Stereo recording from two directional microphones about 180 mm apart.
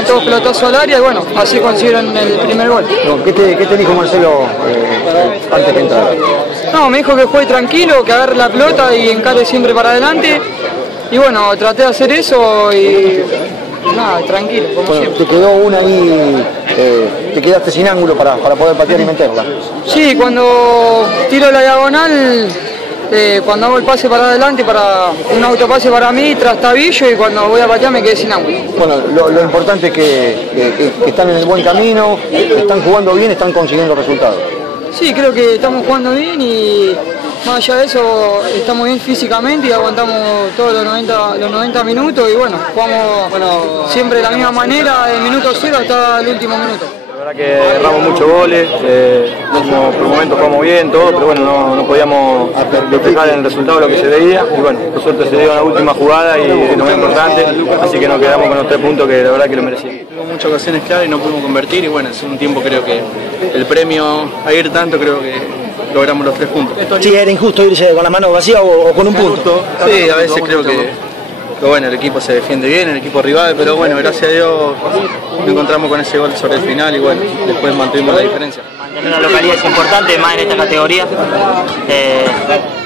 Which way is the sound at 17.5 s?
20° right (ahead or behind).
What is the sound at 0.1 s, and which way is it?
A man's voice, 5° left (ahead or behind).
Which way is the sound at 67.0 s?
45° right (ahead or behind).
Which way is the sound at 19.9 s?
Centre (ahead or behind).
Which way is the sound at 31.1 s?
25° right (ahead or behind).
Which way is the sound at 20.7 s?
Centre (ahead or behind).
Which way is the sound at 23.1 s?
5° left (ahead or behind).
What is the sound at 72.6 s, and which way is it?
Speech, 5° left (ahead or behind).